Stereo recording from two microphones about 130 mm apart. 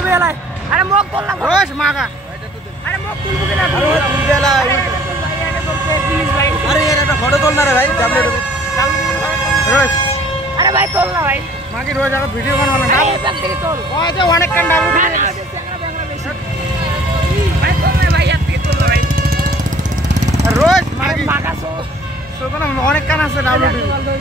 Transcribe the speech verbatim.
बेला अरे मोक बोल ना रोज मागा अरे मोक तुल बुके ना अरे तुल बेला भाई अरे तो प्लीज भाई अरे ये ना फोटो तोलना रे भाई सामने रोज अरे भाई तोलना भाई मागी रोज आके वीडियो बनाना ना अरे बैग तेरी तोल ओ जो वाने कंडा उठा ना भाई तोल भाई यार ती तोल भाई रोज मागी मागा सो सो कोना अनेक काना আছে डाउनलोड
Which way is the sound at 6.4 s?
25° left (ahead or behind).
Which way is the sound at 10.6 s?
30° right (ahead or behind).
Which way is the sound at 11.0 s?
15° right (ahead or behind).